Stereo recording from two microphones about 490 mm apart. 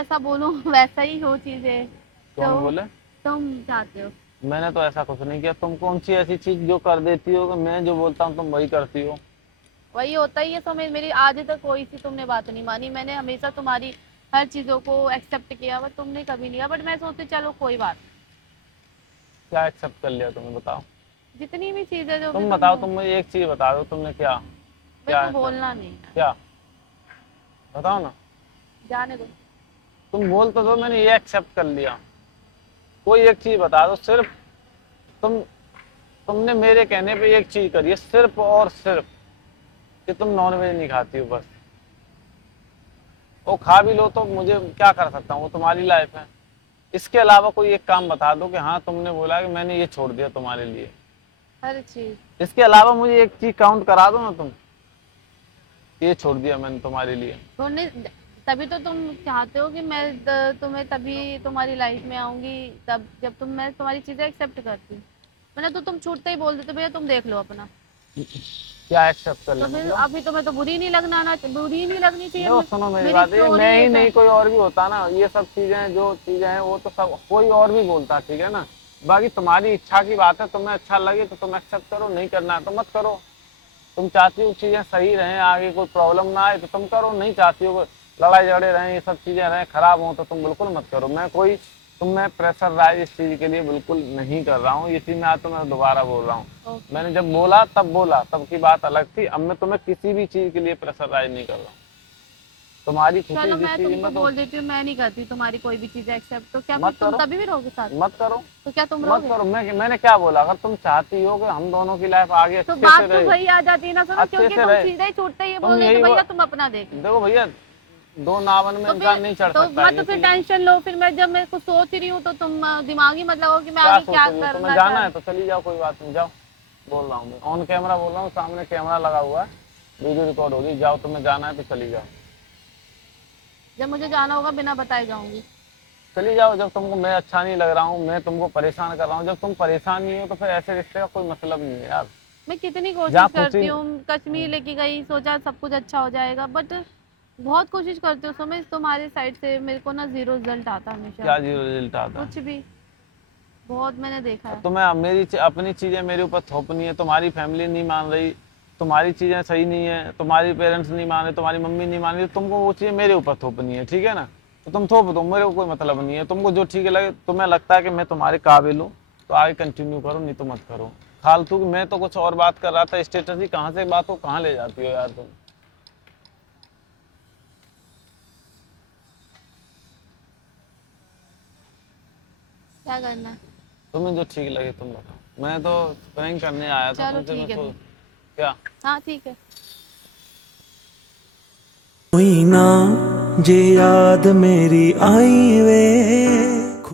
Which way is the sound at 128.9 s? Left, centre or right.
Left.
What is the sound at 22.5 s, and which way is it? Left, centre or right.
Speech, left.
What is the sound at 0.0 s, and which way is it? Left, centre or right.
A woman's voice, right.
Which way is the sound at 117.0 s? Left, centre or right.
Left.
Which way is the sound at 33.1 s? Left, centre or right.
Left.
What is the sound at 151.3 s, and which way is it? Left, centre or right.
Speech, left.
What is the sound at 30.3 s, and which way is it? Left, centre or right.
Speech, left.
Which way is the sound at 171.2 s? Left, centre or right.
Left.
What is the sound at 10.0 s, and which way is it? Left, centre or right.
A woman's voice, right.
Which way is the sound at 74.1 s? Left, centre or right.
Left.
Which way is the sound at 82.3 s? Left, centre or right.
Left.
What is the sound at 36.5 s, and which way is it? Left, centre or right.
Speech, left.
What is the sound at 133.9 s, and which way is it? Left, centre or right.
Speech, right.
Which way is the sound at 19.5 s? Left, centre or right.
Left.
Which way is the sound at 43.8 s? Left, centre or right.
Left.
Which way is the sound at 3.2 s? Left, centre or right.
Right.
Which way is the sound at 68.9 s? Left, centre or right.
Left.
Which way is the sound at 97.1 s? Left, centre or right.
Left.